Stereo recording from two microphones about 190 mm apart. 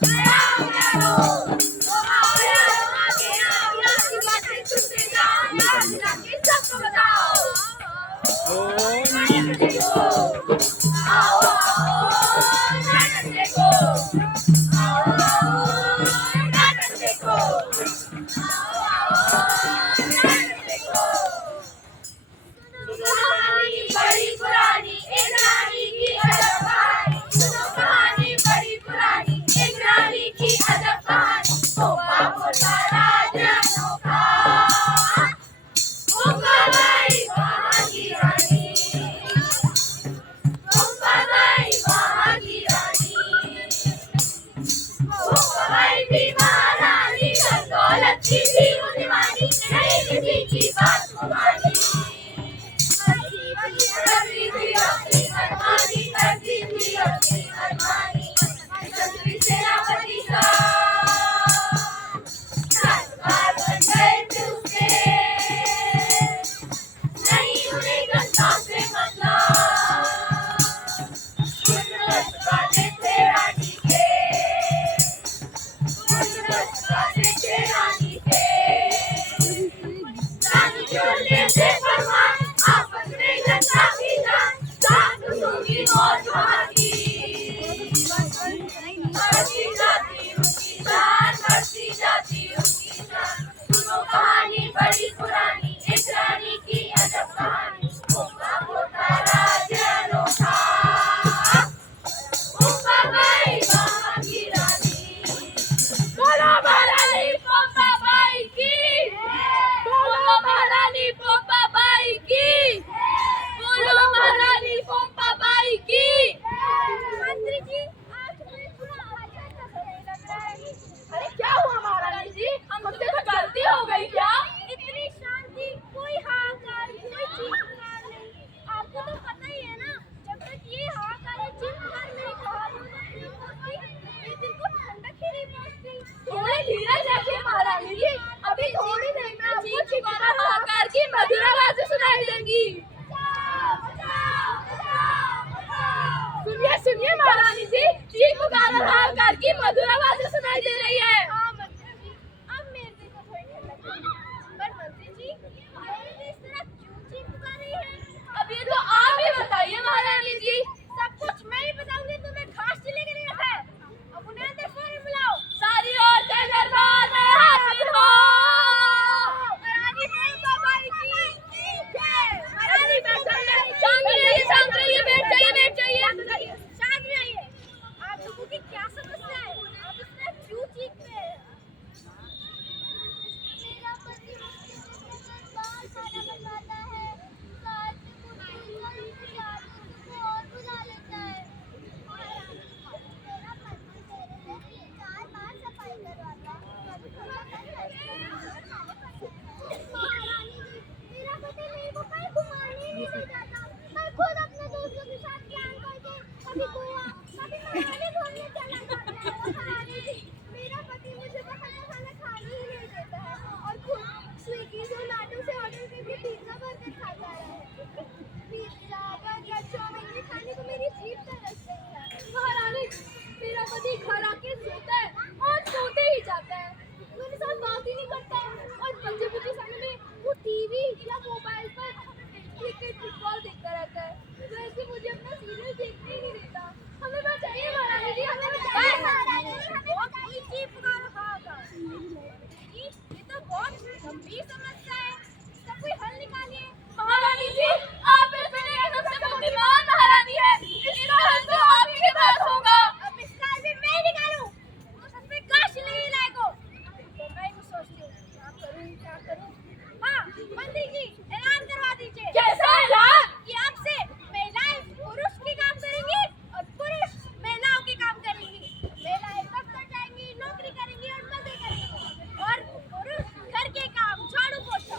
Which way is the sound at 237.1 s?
15° right (ahead or behind).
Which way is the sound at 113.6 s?
Centre (ahead or behind).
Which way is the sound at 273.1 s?
Centre (ahead or behind).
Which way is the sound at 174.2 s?
Centre (ahead or behind).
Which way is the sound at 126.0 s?
5° right (ahead or behind).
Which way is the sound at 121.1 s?
15° right (ahead or behind).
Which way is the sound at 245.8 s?
Centre (ahead or behind).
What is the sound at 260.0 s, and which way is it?
Children playing, 5° right (ahead or behind).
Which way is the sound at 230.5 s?
15° right (ahead or behind).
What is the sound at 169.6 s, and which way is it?
Vehicle, centre (ahead or behind).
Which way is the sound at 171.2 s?
15° right (ahead or behind).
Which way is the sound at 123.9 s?
Centre (ahead or behind).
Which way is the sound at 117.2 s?
5° right (ahead or behind).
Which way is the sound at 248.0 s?
Centre (ahead or behind).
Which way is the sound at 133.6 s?
10° left (ahead or behind).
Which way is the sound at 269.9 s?
Centre (ahead or behind).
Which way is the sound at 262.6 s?
10° right (ahead or behind).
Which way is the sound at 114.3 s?
15° right (ahead or behind).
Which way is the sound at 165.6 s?
10° left (ahead or behind).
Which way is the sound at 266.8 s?
Centre (ahead or behind).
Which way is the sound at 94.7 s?
10° left (ahead or behind).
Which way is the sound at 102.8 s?
15° left (ahead or behind).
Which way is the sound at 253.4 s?
Centre (ahead or behind).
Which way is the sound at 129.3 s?
5° right (ahead or behind).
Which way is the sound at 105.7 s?
10° left (ahead or behind).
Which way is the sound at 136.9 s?
10° right (ahead or behind).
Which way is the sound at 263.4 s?
Centre (ahead or behind).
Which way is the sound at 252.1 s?
5° left (ahead or behind).